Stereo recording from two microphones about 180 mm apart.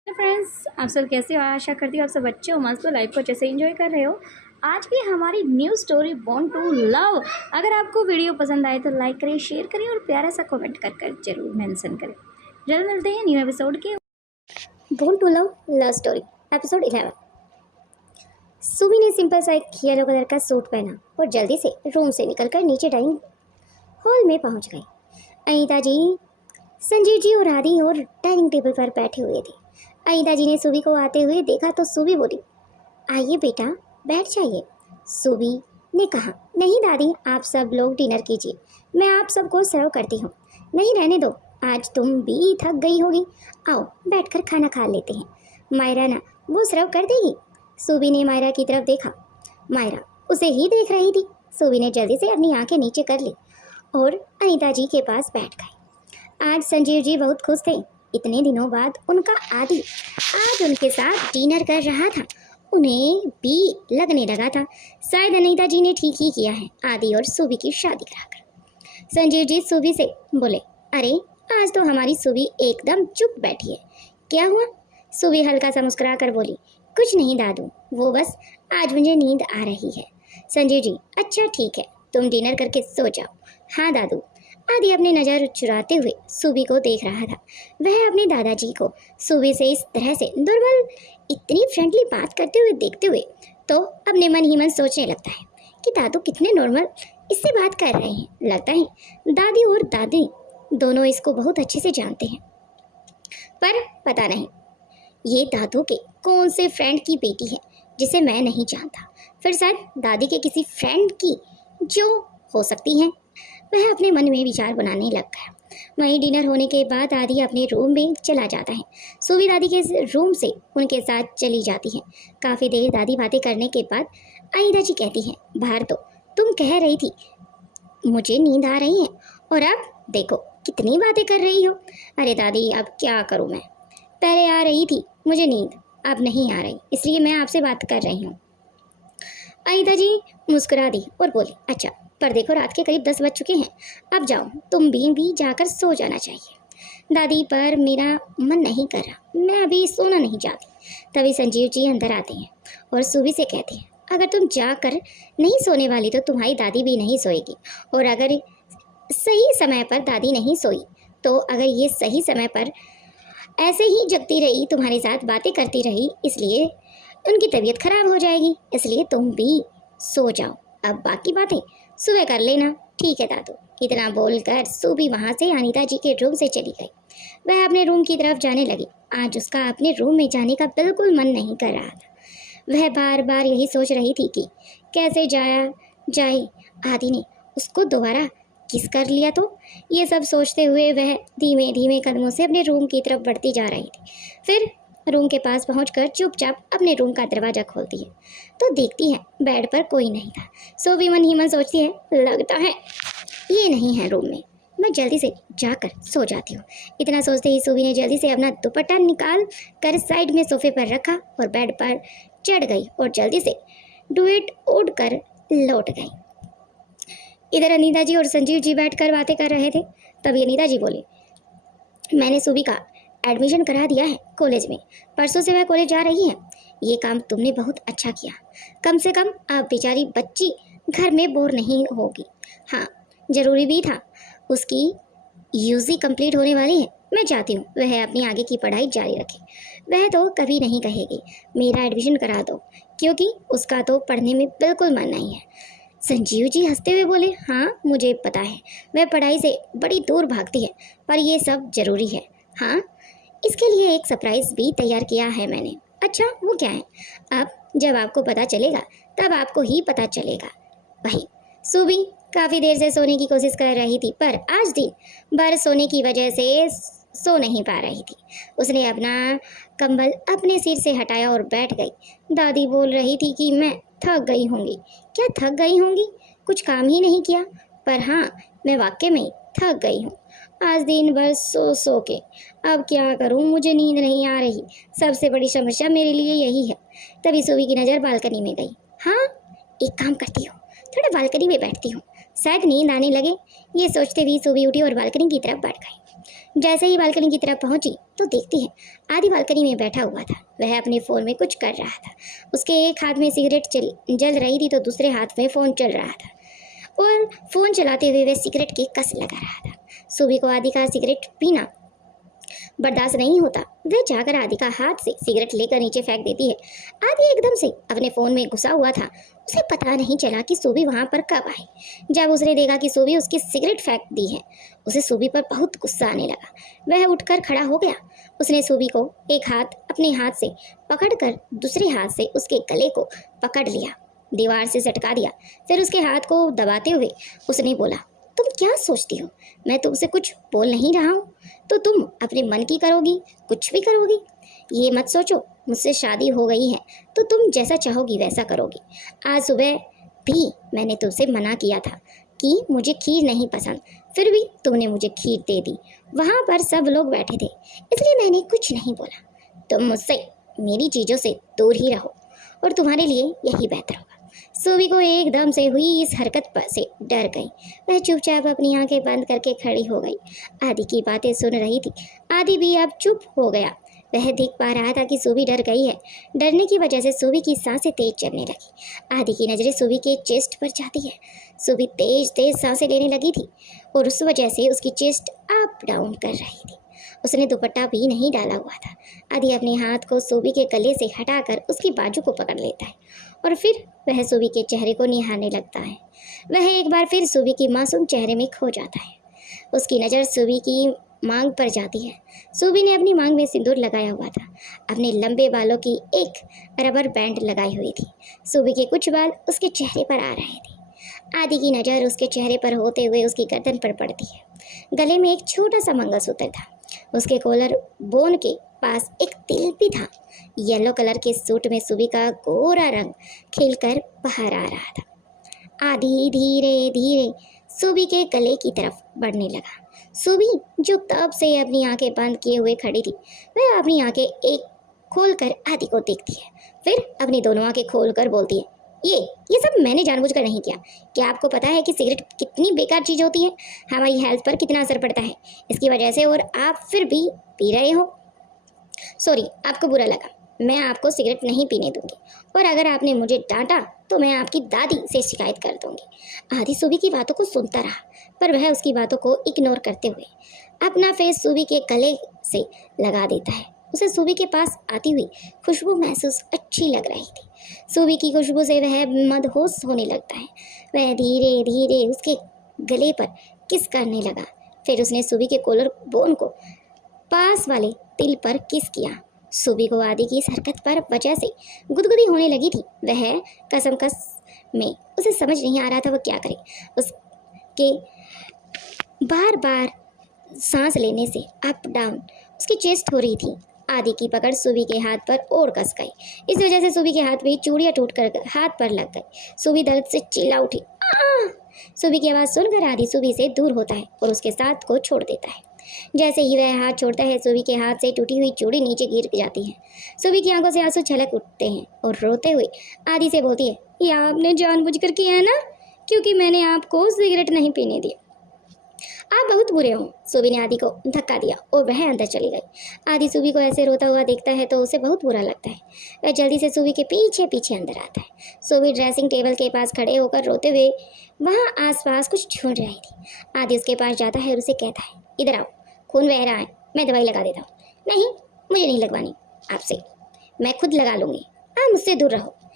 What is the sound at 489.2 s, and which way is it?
A woman's voice, 55° left (ahead or behind).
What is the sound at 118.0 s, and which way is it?
A woman's voice, 55° left (ahead or behind).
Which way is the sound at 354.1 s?
55° left (ahead or behind).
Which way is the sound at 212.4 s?
55° left (ahead or behind).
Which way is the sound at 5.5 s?
65° right (ahead or behind).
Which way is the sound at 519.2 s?
55° left (ahead or behind).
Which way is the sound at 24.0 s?
45° left (ahead or behind).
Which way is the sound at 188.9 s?
55° left (ahead or behind).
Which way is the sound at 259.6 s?
55° left (ahead or behind).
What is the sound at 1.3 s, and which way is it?
A woman's voice, 30° right (ahead or behind).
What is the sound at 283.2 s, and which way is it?
A woman's voice, 50° left (ahead or behind).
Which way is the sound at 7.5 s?
30° right (ahead or behind).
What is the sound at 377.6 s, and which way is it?
A woman's voice, 55° left (ahead or behind).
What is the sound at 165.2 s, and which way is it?
A woman's voice, 55° left (ahead or behind).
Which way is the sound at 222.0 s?
55° left (ahead or behind).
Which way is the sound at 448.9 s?
55° left (ahead or behind).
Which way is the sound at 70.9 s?
55° left (ahead or behind).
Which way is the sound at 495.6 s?
55° left (ahead or behind).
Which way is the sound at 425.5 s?
60° left (ahead or behind).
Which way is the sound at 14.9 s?
50° left (ahead or behind).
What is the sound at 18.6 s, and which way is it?
A woman's voice, 50° left (ahead or behind).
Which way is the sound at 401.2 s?
55° left (ahead or behind).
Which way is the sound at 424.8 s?
55° left (ahead or behind).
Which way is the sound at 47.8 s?
50° left (ahead or behind).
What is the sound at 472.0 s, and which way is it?
A woman's voice, 55° left (ahead or behind).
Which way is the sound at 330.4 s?
55° left (ahead or behind).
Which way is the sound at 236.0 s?
55° left (ahead or behind).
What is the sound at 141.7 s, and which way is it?
A woman's voice, 55° left (ahead or behind).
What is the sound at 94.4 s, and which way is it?
A woman's voice, 55° left (ahead or behind).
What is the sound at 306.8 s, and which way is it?
A woman's voice, 55° left (ahead or behind).